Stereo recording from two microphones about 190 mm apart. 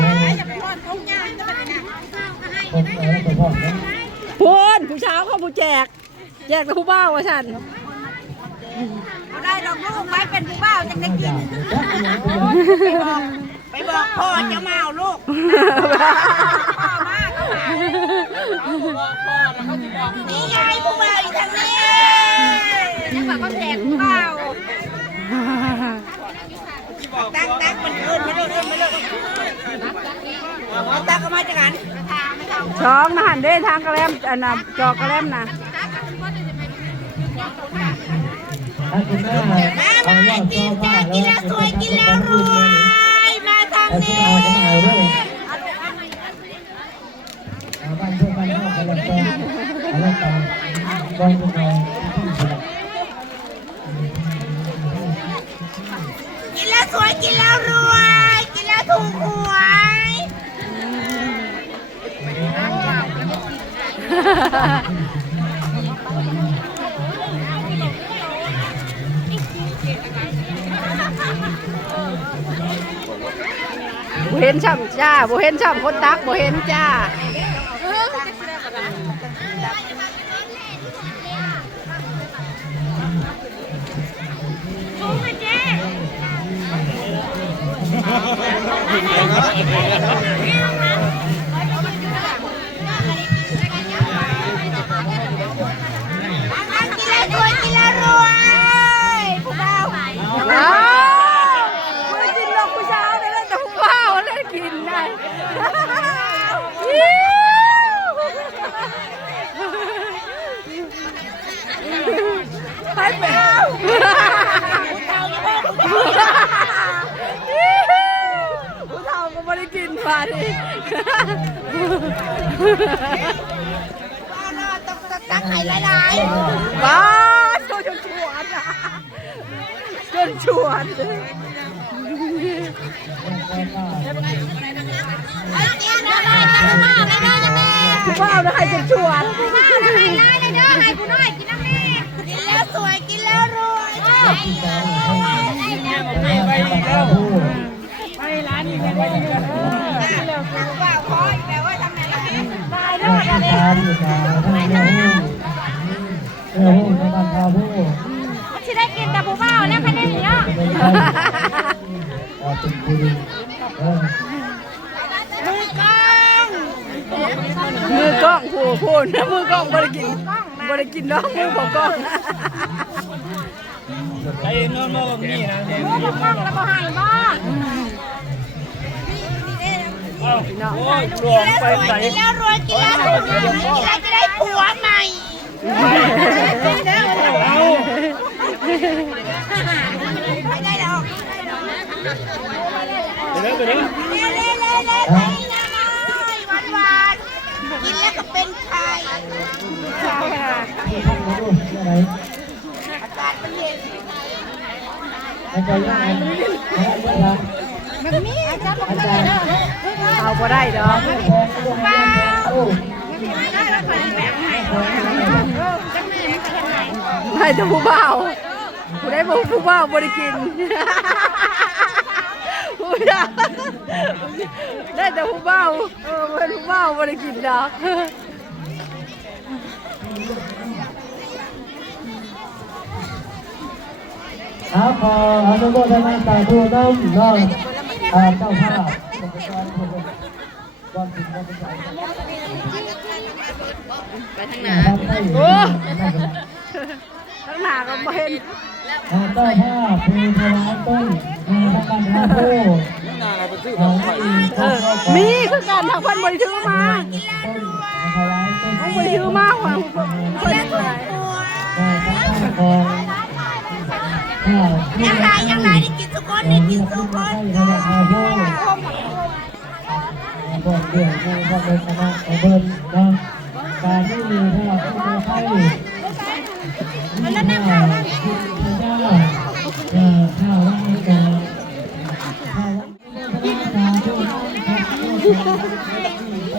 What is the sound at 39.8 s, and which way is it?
Speech, 35° right (ahead or behind).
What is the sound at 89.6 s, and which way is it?
Speech, 30° left (ahead or behind).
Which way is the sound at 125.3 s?
20° right (ahead or behind).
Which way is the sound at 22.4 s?
70° right (ahead or behind).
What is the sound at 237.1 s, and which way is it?
Speech, 15° left (ahead or behind).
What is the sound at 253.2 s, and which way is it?
Speech, 30° left (ahead or behind).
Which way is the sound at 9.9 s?
15° right (ahead or behind).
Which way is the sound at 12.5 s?
15° right (ahead or behind).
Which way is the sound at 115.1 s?
30° right (ahead or behind).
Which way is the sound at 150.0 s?
40° right (ahead or behind).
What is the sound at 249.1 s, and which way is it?
A man's voice, 30° right (ahead or behind).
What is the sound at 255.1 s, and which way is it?
Speech, centre (ahead or behind).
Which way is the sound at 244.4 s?
45° left (ahead or behind).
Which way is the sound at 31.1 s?
20° right (ahead or behind).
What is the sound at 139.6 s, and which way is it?
Speech, 35° left (ahead or behind).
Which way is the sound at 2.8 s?
65° right (ahead or behind).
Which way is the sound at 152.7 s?
15° left (ahead or behind).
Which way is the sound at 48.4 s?
35° left (ahead or behind).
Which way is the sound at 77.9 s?
20° right (ahead or behind).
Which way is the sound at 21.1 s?
40° right (ahead or behind).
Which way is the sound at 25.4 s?
10° right (ahead or behind).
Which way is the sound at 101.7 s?
30° left (ahead or behind).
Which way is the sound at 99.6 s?
15° right (ahead or behind).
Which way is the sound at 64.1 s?
5° right (ahead or behind).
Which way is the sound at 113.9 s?
5° right (ahead or behind).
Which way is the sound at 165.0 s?
15° right (ahead or behind).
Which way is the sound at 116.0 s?
5° right (ahead or behind).